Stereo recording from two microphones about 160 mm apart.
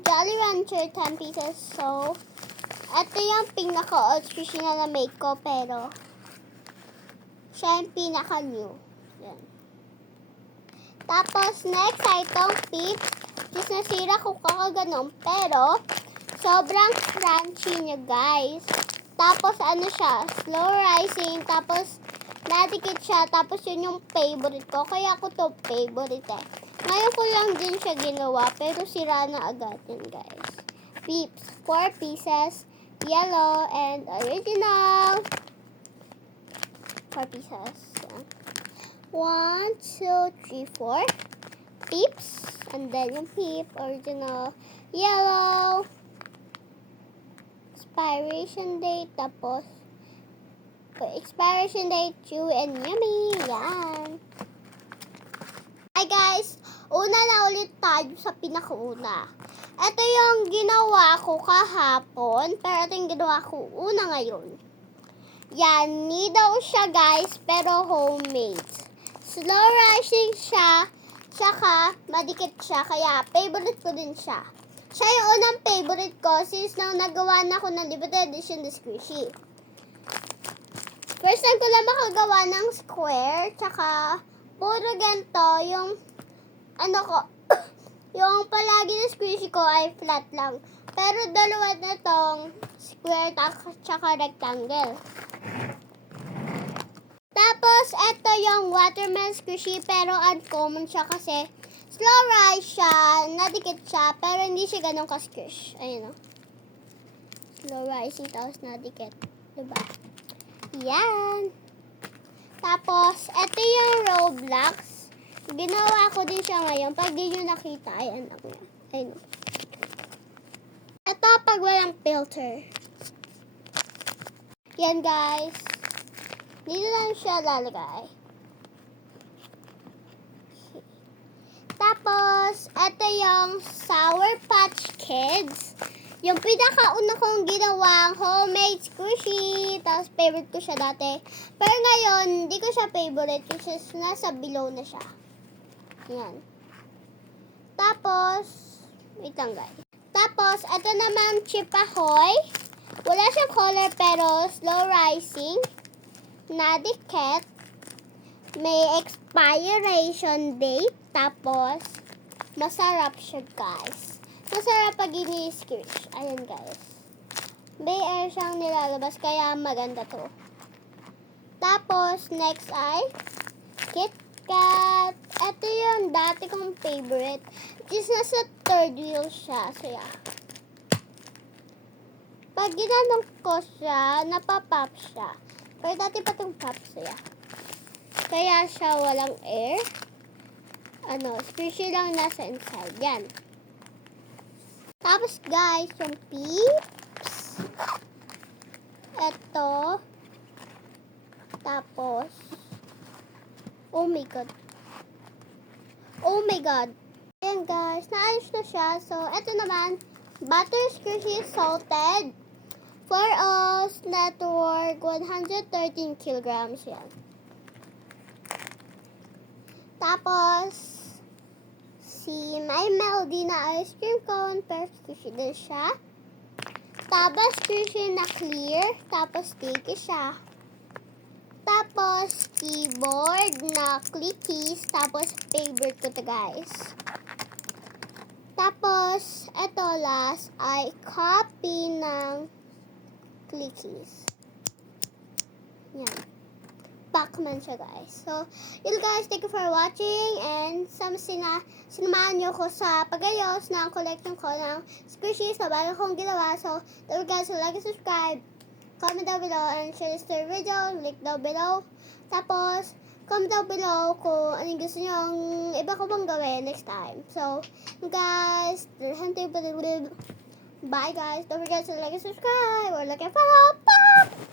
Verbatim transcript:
Jolly Rancher ten pieces. So, ito yung pinaka-original na make ko, pero siya yung pinaka-new. Yan. Tapos, next ay itong Peeps. Just nasira ko kakaganon, pero sobrang crunchy niya, guys. Tapos, ano siya, slow rising. Tapos, nadikit siya. Tapos, yun yung favorite ko. Kaya ako to favorite eh. Ngayon ko lang din siya ginawa, pero sira na agad yun, guys. Peeps, four pieces. Yellow and original. Four pieces. One, two, three, four. Peeps. And then yung Peep, original, yellow. Expiration date, tapos expiration date, chew and yummy. Yan. Hi guys, una na ulit tayo sa pinakauna. Ito yung ginawa ko kahapon, pero ito yung ginawa ko una ngayon. Yan, needle siya guys, pero homemade. Slow rising siya, saka madikit siya, kaya favorite ko din siya. Siya yung unang favorite ko since nang nagawa na ako ng limited edition the squishy. First time ko lang makagawa ng square, tsaka puro ganito, yung ano ko, yung palagi na squishy ko ay flat lang. Pero dalawa na tong square tsaka rectangle. Tapos, ito yung watermelon squishy, pero uncommon siya kasi slow rise siya, nadikit siya, pero hindi siya ganun ka-squish. Ayun o. Slow rising, tapos nadikit. Diba? Yan. Tapos, ito yung Roblox. Ginawa ko din siya ngayon. Pag di nyo nakita, ayan lang yan. Ayun o. Ito, pag walang filter. Yan, guys. Dito lang siya lalagay. Okay. Tapos, ito yung Sour Patch Kids. Yung pinakauna kong ginawang homemade squishy. Tapos, favorite ko siya dati. Pero ngayon, hindi ko siya favorite kasi nasa below na siya. Yan. Tapos, wait lang guys. Tapos, ito naman Chip Ahoy. Wala siyang color pero slow rising. Nadikit. May expiration date. Tapos, masarap siya, guys. Masarap pag ini-squish. Ayan, guys. May air siyang nilalabas, kaya maganda to. Tapos, next ay KitKat. Ito yung dati kong favorite. Just nasa third wheel siya. So, yeah. Pag ginanong ko siya, napapop siya. Pero dati pa itong pop siya. Kaya siya walang air. Ano, squishy lang nasa inside. Yan. Tapos guys, yung Peeps. Ito. Tapos. Oh my god. Oh my god. Ayan guys, naayos na siya. So, ito naman. Butter squishy salted. For us, network, one hundred thirteen kilograms yan. Tapos, si My Melody na ice cream cone, pero squishy din siya. Tapos, squishy na clear, tapos sticky siya. Tapos, keyboard na clickies, tapos favorite ko to guys. Tapos, eto last ay copy ng clickies. Yan. Pac-Man siya, guys. So, yun guys, thank you for watching and some sina sinamahan nyo ko sa pagayos ng collection ko ng squishies na bago kong ginawa. So, don't forget to like and subscribe, comment down below, and share this video, link down below. Tapos, comment down below kung anong gusto nyo ang iba ko bang gawin next time. So, guys, bye guys. Don't forget to like and subscribe or like and follow. Bye!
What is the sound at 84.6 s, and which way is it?
Child singing, 20° left (ahead or behind).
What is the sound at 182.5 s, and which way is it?
A child's voice, 20° left (ahead or behind).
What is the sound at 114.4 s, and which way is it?
A child's voice, 30° left (ahead or behind).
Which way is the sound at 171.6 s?
20° left (ahead or behind).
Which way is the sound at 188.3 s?
35° left (ahead or behind).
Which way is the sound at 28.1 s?
30° left (ahead or behind).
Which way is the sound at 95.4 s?
50° left (ahead or behind).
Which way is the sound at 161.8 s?
20° left (ahead or behind).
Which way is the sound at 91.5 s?
20° left (ahead or behind).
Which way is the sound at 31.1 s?
30° left (ahead or behind).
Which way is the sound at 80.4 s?
15° left (ahead or behind).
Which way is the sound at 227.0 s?
30° left (ahead or behind).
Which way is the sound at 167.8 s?
30° left (ahead or behind).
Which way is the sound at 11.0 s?
20° left (ahead or behind).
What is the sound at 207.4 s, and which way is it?
Child singing, 25° left (ahead or behind).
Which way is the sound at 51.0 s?
30° left (ahead or behind).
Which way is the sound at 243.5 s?
20° left (ahead or behind).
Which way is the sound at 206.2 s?
25° left (ahead or behind).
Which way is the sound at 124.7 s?
25° left (ahead or behind).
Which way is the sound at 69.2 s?
35° left (ahead or behind).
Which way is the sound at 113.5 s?
30° left (ahead or behind).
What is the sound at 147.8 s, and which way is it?
A child's voice, 20° left (ahead or behind).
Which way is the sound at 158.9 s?
35° left (ahead or behind).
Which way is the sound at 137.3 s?
25° left (ahead or behind).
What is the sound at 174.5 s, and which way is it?
Child singing, 25° left (ahead or behind).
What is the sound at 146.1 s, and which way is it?
A child's voice, 20° left (ahead or behind).